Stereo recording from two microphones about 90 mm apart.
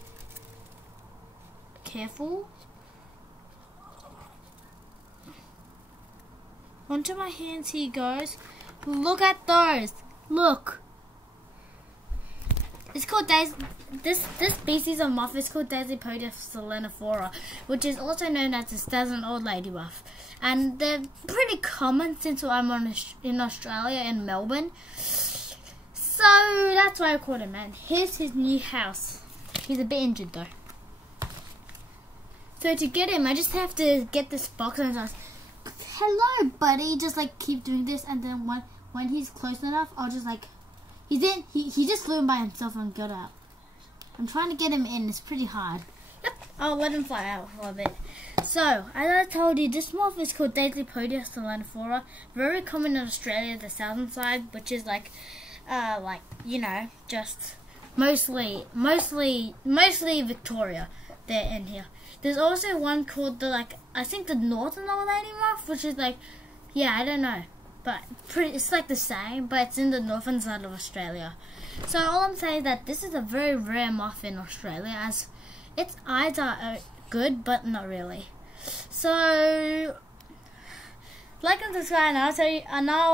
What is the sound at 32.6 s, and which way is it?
Speech, 15° right (ahead or behind).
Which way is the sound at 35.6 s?
45° right (ahead or behind).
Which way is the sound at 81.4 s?
5° right (ahead or behind).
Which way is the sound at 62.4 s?
10° right (ahead or behind).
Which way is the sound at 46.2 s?
10° right (ahead or behind).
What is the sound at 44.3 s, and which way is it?
Speech, 40° right (ahead or behind).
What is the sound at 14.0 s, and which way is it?
A woman's voice, 15° right (ahead or behind).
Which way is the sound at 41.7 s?
40° right (ahead or behind).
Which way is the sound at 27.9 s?
30° right (ahead or behind).